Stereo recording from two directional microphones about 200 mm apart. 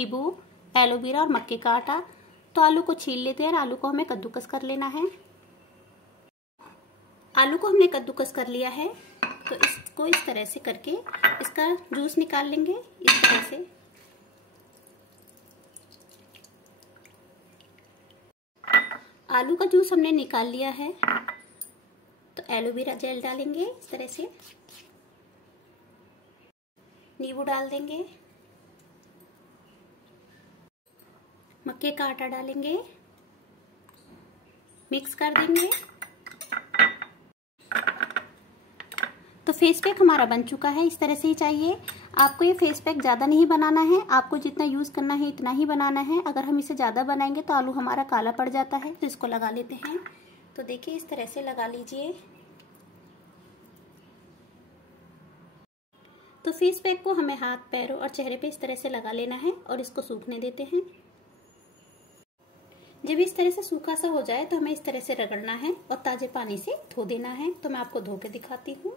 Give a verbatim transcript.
नींबू, एलोवेरा और मक्के का आटा। तो आलू को छील लेते हैं और आलू को हमें कद्दूकस कर लेना है। आलू को हमने कद्दूकस कर लिया है, तो इसको इस तरह से करके इसका जूस निकाल लेंगे। इस तरह से आलू का जूस हमने निकाल लिया है, तो एलोवेरा जेल डालेंगे इस तरह से, नींबू डाल देंगे, मक्के का आटा डालेंगे, मिक्स कर देंगे। तो फेस पैक हमारा बन चुका है। इस तरह से ही चाहिए आपको। ये फेस पैक ज़्यादा नहीं बनाना है, आपको जितना यूज़ करना है इतना ही बनाना है। अगर हम इसे ज़्यादा बनाएंगे तो आलू हमारा काला पड़ जाता है। तो इसको लगा लेते हैं। तो देखिए इस तरह से लगा लीजिए। तो फेस पैक को हमें हाथ, पैरों और चेहरे पे इस तरह से लगा लेना है और इसको सूखने देते हैं। जब इस तरह से सूखा सा हो जाए तो हमें इस तरह से रगड़ना है और ताजे पानी से धो देना है। तो मैं आपको धो के दिखाती हूँ।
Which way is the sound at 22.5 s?
35° left (ahead or behind).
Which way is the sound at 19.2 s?
25° left (ahead or behind).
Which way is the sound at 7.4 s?
25° left (ahead or behind).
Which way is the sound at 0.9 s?
25° left (ahead or behind).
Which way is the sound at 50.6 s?
45° left (ahead or behind).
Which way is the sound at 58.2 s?
30° left (ahead or behind).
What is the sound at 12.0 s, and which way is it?
A woman's voice, 40° left (ahead or behind).